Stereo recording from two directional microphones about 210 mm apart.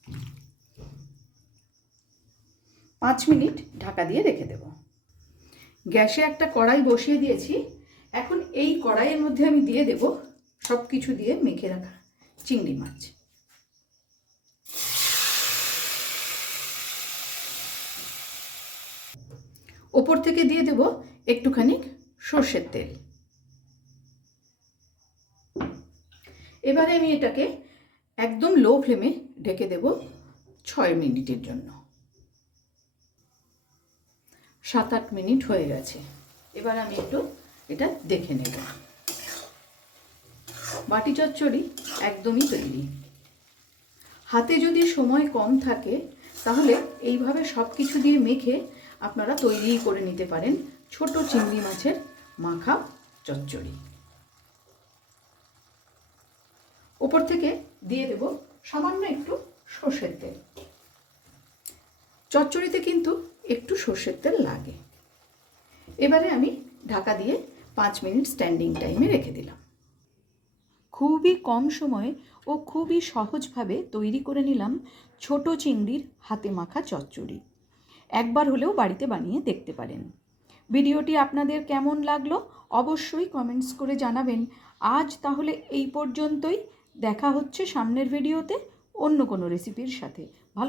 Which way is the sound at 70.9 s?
Centre (ahead or behind).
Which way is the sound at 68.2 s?
50° left (ahead or behind).